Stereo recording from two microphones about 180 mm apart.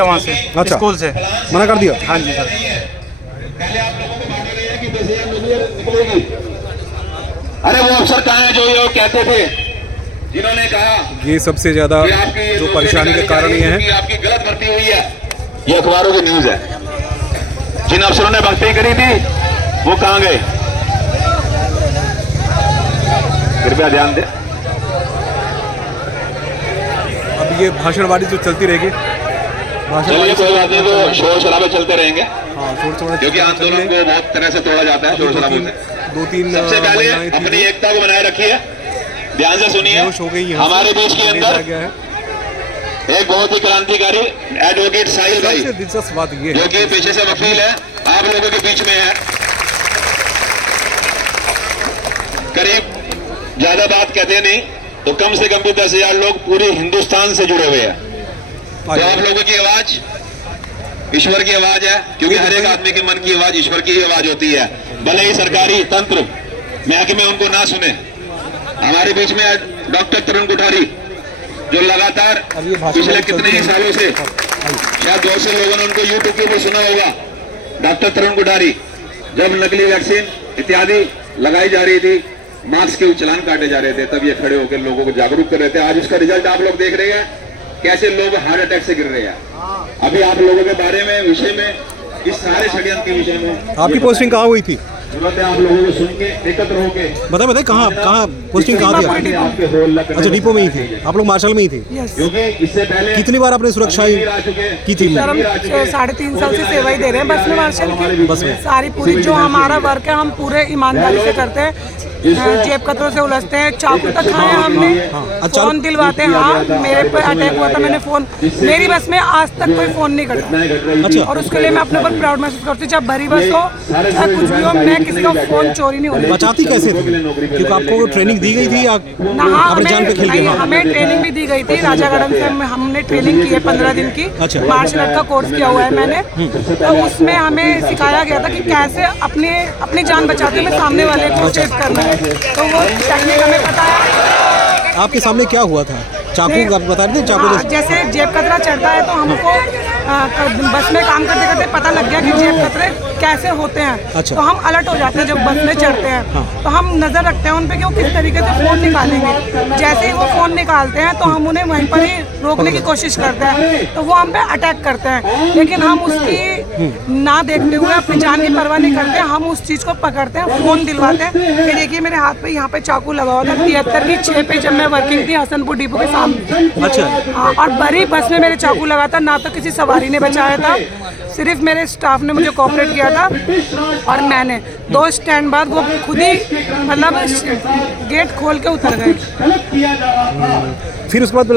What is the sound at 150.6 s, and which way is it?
Speech, 15° left (ahead or behind).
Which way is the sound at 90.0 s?
50° right (ahead or behind).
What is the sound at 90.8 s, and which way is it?
A man's voice, 60° right (ahead or behind).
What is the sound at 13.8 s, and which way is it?
A man's voice, 80° left.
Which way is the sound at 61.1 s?
65° right (ahead or behind).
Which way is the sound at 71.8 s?
60° right (ahead or behind).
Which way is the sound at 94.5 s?
25° right (ahead or behind).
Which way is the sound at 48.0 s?
75° right (ahead or behind).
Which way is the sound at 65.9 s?
25° right (ahead or behind).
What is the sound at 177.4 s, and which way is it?
Speech, 10° left (ahead or behind).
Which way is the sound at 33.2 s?
65° right (ahead or behind).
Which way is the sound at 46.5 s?
70° right (ahead or behind).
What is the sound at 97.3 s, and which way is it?
A man's voice, 30° right (ahead or behind).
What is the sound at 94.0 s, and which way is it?
Speech, centre (ahead or behind).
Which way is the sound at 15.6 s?
35° left (ahead or behind).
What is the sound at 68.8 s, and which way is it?
A man's voice, 65° right (ahead or behind).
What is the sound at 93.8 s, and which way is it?
A man's voice, 20° right (ahead or behind).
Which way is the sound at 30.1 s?
30° right (ahead or behind).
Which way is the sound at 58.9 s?
65° right (ahead or behind).